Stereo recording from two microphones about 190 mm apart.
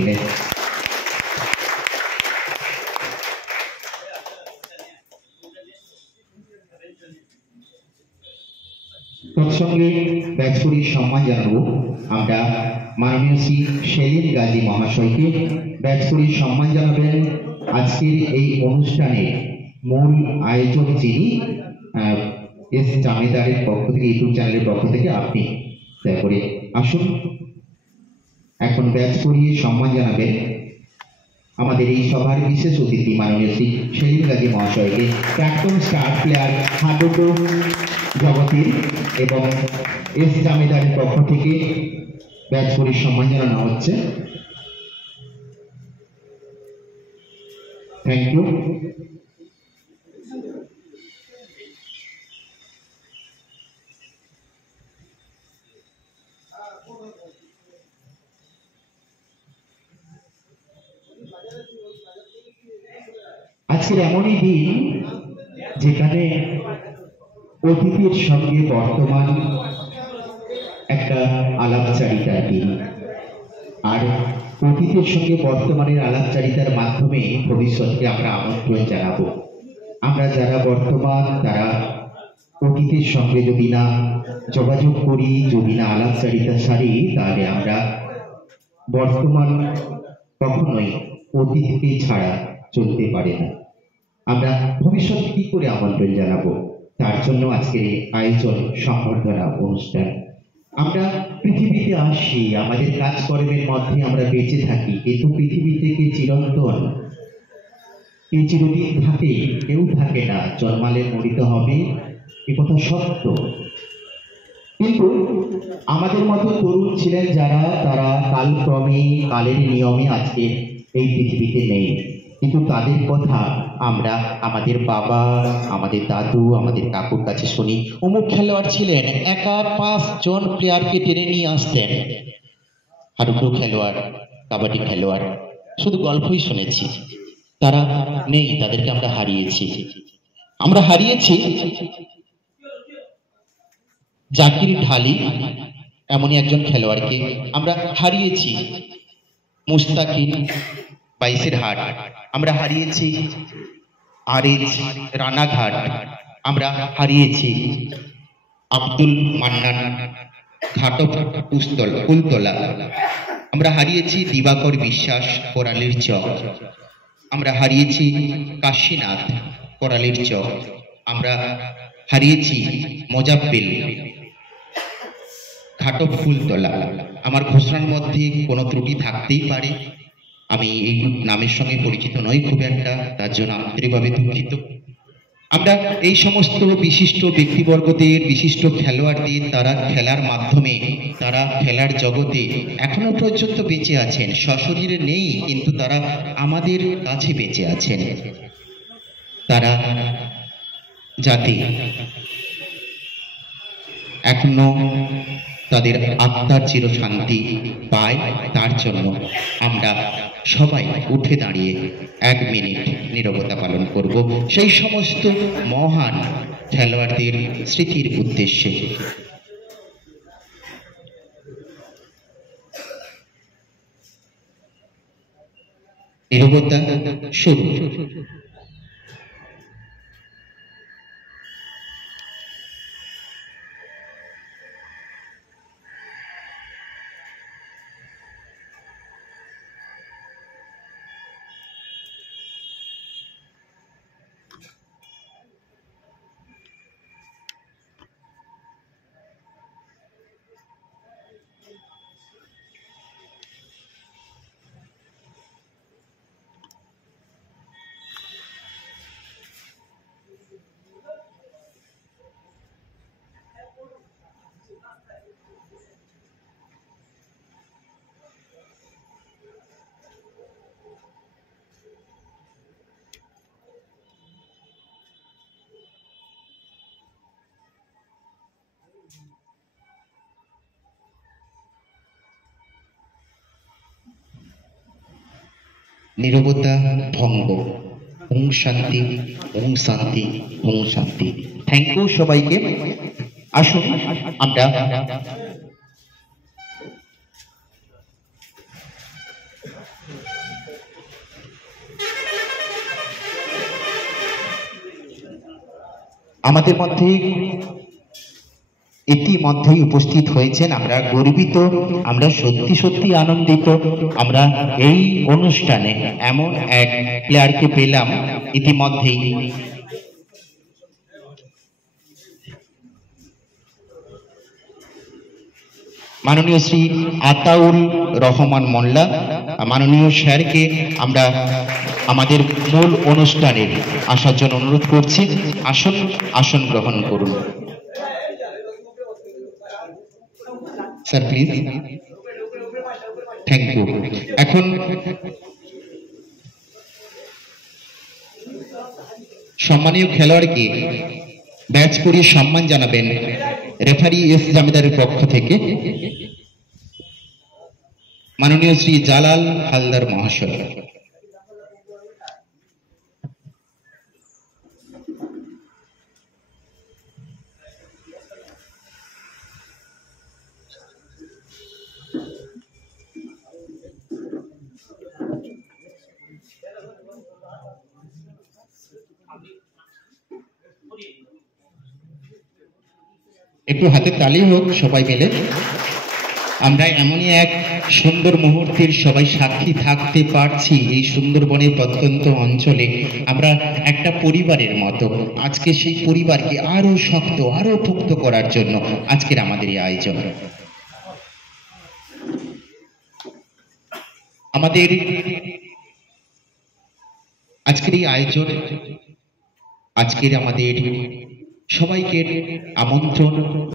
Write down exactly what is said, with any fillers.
তৎসঙ্গে ব্যাচপরির সম্মান জানাবো আমরা মাননীয় শ্রী সেলিম গাজী মহাশয়কে। ব্যাচপরির সম্মান জানাবেন আজকের এই অনুষ্ঠানে মূল আয়োজক যিনি এস জামেদারের পক্ষ থেকে, ইউটিউব চ্যানেলের পক্ষ থেকে আপনি দয়া করে আসুন। এখন ব্যাচ পরিয়ে সম্মান জানাবেন আমাদের এই সভার বিশেষ অতিথি মাননীয় শ্রী সেলিম গাজী মহাশয়কে, প্রাক্তন স্টার প্লেয়ার হাডুডু জগতের, এবং এস জামেদারের পক্ষ থেকে ব্যাচ পরিয়ে সম্মান জানানো হচ্ছে। Thank you. আজকের এমনই দিন যেখানে অতিথির সঙ্গে বর্তমান একটা আলাপচারিতার দিন, আর অতীতের সঙ্গে বর্তমানের আলাপচারিতার মাধ্যমে ভবিষ্যৎকে আমরা আমন্ত্রণ জানাবো। আমরা যারা বর্তমান তারা অতীতের সঙ্গে যদি না যোগাযোগ করি, যদি না আলাপচারিতা সারি, তাহলে আমরা বর্তমান কখনোই অতীতকে ছাড়া চলতে পারে না। আমরা ভবিষ্যৎ কি করে আমন্ত্রণ জানাবো? তার জন্য আজকের এই আয়োজন সংবর্ধনা অনুষ্ঠান। আমরা পৃথিবীতে আসি, আমাদের কাজকর্মের মধ্যে আমরা বেঁচে থাকি, কিন্তু পৃথিবী থেকে চিরন্তন এই চিরদিন থাকে, কেউ থাকে না, জন্মালে মরিতে হবে, এ কথা সত্য। কিন্তু আমাদের মতো তরুণ ছিলেন যারা, তারা কালক্রমে কালের নিয়মে আজকে এই পৃথিবীতে নেই, কিন্তু তাদের কথা আমরা আমাদের বাবা, আমাদের দাদু, আমাদের কাকুর কাছে শুনি। অমুক খেলোয়াড় ছিলেন, একা পাঁচ জন প্লেয়ারকে টেনে নিয়ে আসতেন, হাডুডু খেলোয়াড়, কাবাডি খেলোয়াড়, শুধু গল্পই শুনেছি। তারা নেই, তাদেরকে আমরা হারিয়েছি। আমরা হারিয়েছি জাকির ঢালি এমনই একজন খেলোয়াড়কে, আমরা হারিয়েছি মুস্তাকিন বাইশের হাট, আমরা হারিয়েছি আরিজ রানাঘাট, আমরা হারিয়েছি আব্দুল মান্নান ঘাটক কুলতলা, আমরা হারিয়েছি দিবাকর বিশ্বাস কোরালির চক, আমরা হারিয়েছি কাশীনাথ কোরালির চক, আমরা হারিয়েছি মোজাব্বিল ঘাটক ফুলতলা। আমার ঘোষণার মধ্যে কোনো ত্রুটি থাকতেই পারে, আমি এই নামের সঙ্গে পরিচিত নই খুব একটা, তার জন্য আন্তরিকভাবে দুঃখিত। আমরা এই সমস্ত বিশিষ্ট ব্যক্তিবর্গদের, বিশিষ্ট খেলোয়াড়দের, তারা খেলার মাধ্যমে, তারা খেলার জগতে এখনো পর্যন্ত বেঁচে আছেন, সশরীরে নেই, কিন্তু তারা আমাদের কাছে বেঁচে আছেন। তারা যাতে এখনো তাদের আত্মার চিরশান্তি পায়, তার জন্য আমরা সবাই উঠে দাঁড়িয়ে এক মিনিট নীরবতা পালন করব সেই সমস্ত মহান খেলোয়াড়দের স্মৃতির উদ্দেশ্যে। নীরবতা শুরু। নীরবতা ভঙ্গ। ওম শান্তি, ওম শান্তি, ওম শান্তি। থ্যাংক ইউ সবাইকে। আসুন আমরা আমাদের মধ্যে ইতিমধ্যেই উপস্থিত হয়েছেন। আমরা গর্বিত, আমরা সত্যি সত্যি আনন্দিত। আমরা এই অনুষ্ঠানে এমন এক প্লেয়ারকে পেলাম ইতিমধ্যেই। মাননীয় শ্রী আতাউল রহমান মোল্লা, মাননীয় স্যারকে আমরা আমাদের মূল অনুষ্ঠানে আসার জন্য অনুরোধ করছি। আসন আসন গ্রহণ করুন স্যার, প্লিজ। Thank you. এখন সম্মানীয় খেলোয়াড়কে ব্যাচ করিয়ে সম্মান জানাবেন রেফারি এস জামিদারের পক্ষ থেকে মাননীয় শ্রী জালাল হালদার মহাশয়। একটু হাতে তালি হোক সবাই মিলে। আমরা এমনই এক সুন্দর মুহূর্তের সবাই সাক্ষী থাকতে পারছি এই সুন্দরবনের প্রত্যন্ত অঞ্চলে। আমরা একটা পরিবারের মতো আজকে সেই পরিবারকে আরো শক্ত, আরো পুক্ত করার জন্য আজকের আমাদের এই আয়োজন। আমাদের আজকের এই আয়োজন, আজকের আমাদের সবাইকে আমন্ত্রণ।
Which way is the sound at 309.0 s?
15° left (ahead or behind).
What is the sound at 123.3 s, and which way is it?
A man's voice, 25° right (ahead or behind).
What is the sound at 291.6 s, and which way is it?
A man's voice, 5° left (ahead or behind).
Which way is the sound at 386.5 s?
55° right (ahead or behind).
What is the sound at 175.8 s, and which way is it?
A man's voice, 65° right (ahead or behind).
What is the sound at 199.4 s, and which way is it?
A man's voice, 65° right (ahead or behind).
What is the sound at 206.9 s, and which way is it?
A man's voice, 65° right (ahead or behind).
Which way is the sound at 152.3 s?
10° left (ahead or behind).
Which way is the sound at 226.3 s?
65° right (ahead or behind).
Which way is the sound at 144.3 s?
30° right (ahead or behind).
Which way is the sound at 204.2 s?
65° right (ahead or behind).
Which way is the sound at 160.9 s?
60° right (ahead or behind).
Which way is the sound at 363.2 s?
40° right (ahead or behind).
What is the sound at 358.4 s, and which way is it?
A man's voice, 60° right (ahead or behind).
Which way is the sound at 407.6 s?
65° right (ahead or behind).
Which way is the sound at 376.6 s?
35° left (ahead or behind).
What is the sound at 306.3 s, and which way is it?
A man's voice, 15° left (ahead or behind).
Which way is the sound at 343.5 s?
60° right (ahead or behind).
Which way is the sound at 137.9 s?
30° right (ahead or behind).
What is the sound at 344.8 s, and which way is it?
A man's voice, 60° right (ahead or behind).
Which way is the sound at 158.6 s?
30° right (ahead or behind).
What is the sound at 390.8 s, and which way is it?
A man's voice, 55° right (ahead or behind).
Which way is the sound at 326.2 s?
5° left (ahead or behind).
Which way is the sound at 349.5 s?
60° right (ahead or behind).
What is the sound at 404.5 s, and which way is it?
A man's voice, 55° right (ahead or behind).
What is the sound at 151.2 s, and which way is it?
A man's voice, centre (ahead or behind).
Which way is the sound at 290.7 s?
20° right (ahead or behind).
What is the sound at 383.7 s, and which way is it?
A man's voice, 50° right (ahead or behind).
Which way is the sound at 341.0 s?
60° right (ahead or behind).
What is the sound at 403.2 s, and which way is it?
Tick-tock, 25° left (ahead or behind).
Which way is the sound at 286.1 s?
60° right (ahead or behind).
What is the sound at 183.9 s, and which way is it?
A man's voice, 65° right (ahead or behind).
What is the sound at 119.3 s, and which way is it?
A man's voice, 15° right (ahead or behind).